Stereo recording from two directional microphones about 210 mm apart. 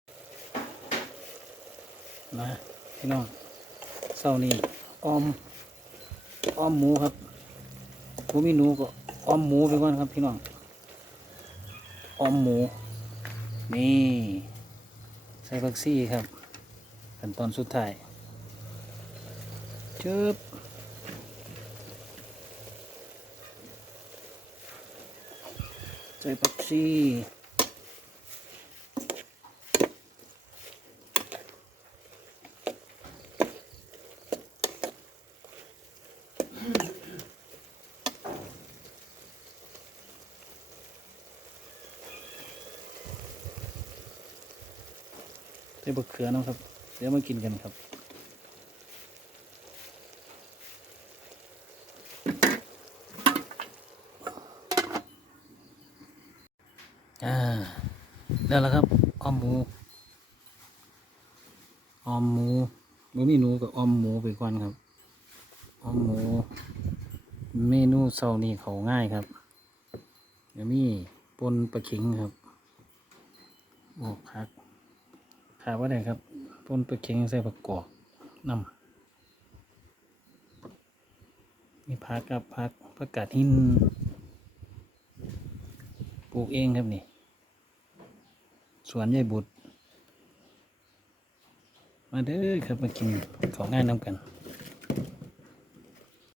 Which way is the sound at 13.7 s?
Centre (ahead or behind).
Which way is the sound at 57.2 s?
Centre (ahead or behind).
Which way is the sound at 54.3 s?
20° right (ahead or behind).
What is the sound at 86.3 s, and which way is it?
Speech, 5° right (ahead or behind).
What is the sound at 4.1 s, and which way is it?
Stir, 5° right (ahead or behind).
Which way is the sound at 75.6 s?
5° right (ahead or behind).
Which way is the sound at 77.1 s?
5° right (ahead or behind).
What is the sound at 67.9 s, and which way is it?
Speech, 10° right (ahead or behind).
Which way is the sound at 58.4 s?
Centre (ahead or behind).